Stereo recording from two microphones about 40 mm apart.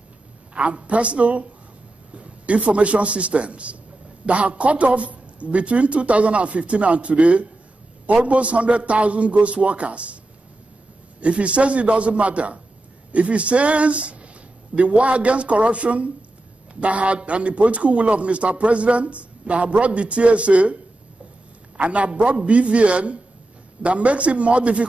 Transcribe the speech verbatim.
and personal information systems that have cut off between two thousand fifteen and today almost one hundred thousand ghost workers. If he says it doesn't matter, if he says the war against corruption that had, and the political will of Mister President that have brought the T S A and have brought B V N, that makes it more difficult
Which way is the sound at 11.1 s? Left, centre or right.
Right.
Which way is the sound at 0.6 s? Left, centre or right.
Right.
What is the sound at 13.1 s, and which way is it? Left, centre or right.
A man's voice, right.